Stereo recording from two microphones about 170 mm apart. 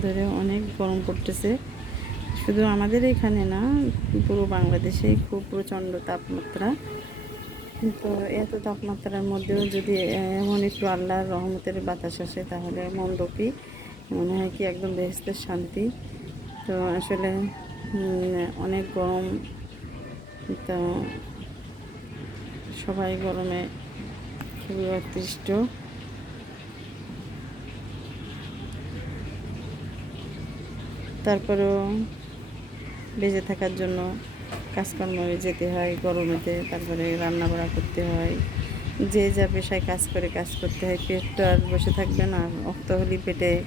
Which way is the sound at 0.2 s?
30° right (ahead or behind).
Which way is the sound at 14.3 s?
20° right (ahead or behind).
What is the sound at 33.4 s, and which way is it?
Speech, 20° right (ahead or behind).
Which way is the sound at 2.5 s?
25° right (ahead or behind).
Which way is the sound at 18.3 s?
25° right (ahead or behind).